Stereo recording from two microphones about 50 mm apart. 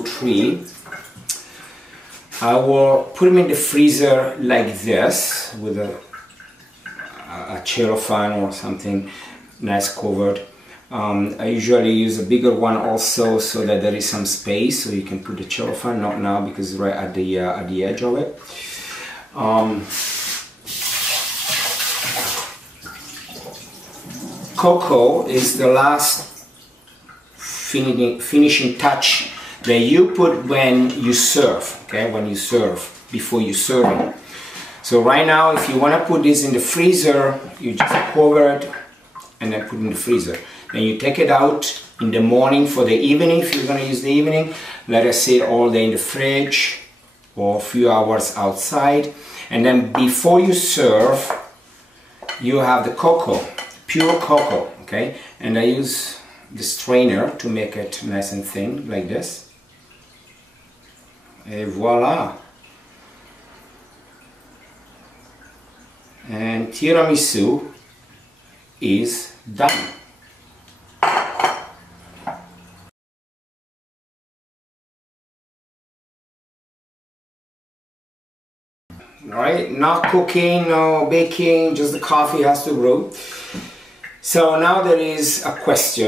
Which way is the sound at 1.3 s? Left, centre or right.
Centre.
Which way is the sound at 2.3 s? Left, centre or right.
Centre.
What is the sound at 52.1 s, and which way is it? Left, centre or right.
Dishes, centre.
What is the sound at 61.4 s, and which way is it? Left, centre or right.
Speech, centre.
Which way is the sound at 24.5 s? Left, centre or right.
Centre.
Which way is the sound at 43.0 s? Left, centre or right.
Centre.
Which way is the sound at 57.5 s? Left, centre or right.
Centre.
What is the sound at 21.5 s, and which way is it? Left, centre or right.
Bathtub, centre.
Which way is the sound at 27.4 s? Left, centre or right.
Centre.